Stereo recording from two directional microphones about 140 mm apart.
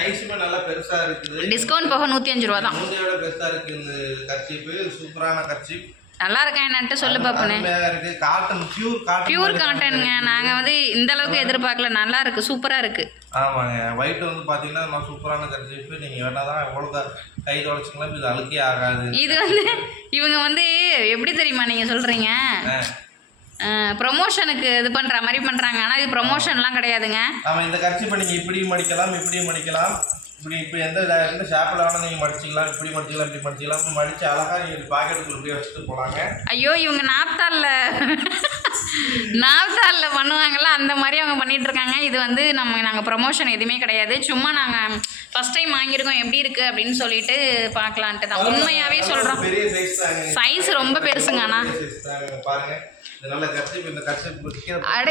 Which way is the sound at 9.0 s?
15° right (ahead or behind).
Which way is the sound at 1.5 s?
15° right (ahead or behind).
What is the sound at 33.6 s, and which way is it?
Speech, 30° right (ahead or behind).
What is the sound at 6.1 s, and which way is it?
A woman's voice, 25° right (ahead or behind).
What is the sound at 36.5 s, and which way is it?
Speech, 15° right (ahead or behind).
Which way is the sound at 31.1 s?
30° right (ahead or behind).